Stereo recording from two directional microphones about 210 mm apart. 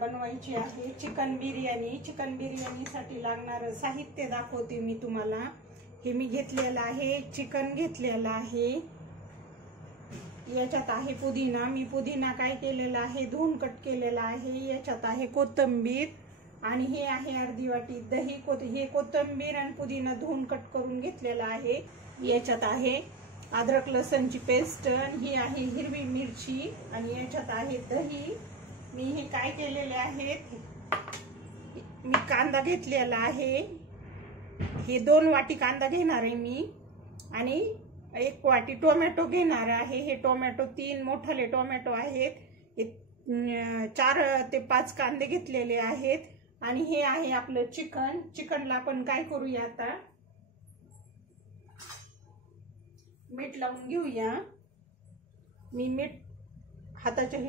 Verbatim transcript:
बनवायची आहे chicken biryani. Chicken बिर्याणीसाठी लागणारं साहित्य दाखवते मी तुम्हाला। हे मी घेतलेलं आहे, चिकन घेतलेलं आहे, याच्यात आहे पुदिना। मी पुदिना काय केलेला आहे, धुवून कट केलेला आहे। याच्यात आहे कोथिंबीर आणि हे आहे अर्धी वाटी दही। हे कोथिंबीर आणि पुदिना धुवून कट करून घेतलेला आहे। याच्यात आहे अद्रक लसणची पेस्ट, ही आहे हिरवी मिरची आणि याच्यात आहे दही। मी हे काय केलेले आहेत, मी कांदा घेतलेला आहे, हे दोन वाटी कांदा घेणार आहे मी आणि एक वाटी टोमॅटो घेणार आहे। हे टोमॅटो तीन मोठाले टोमॅटो आहेत, हे चार ते पाच कांदे घेतलेले आहेत आणि हे आहे आपलं चिकन। चिकनला आपण काय करूया, आता मीठ लावून घेऊया। मी मीठ हाताच्या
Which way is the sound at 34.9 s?
50° right (ahead or behind).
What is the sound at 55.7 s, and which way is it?
A woman's voice, 40° right (ahead or behind).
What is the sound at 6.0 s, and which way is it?
A woman's voice, 50° right (ahead or behind).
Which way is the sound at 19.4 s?
50° right (ahead or behind).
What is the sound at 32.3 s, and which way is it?
A woman's voice, 50° right (ahead or behind).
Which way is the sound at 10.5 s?
50° right (ahead or behind).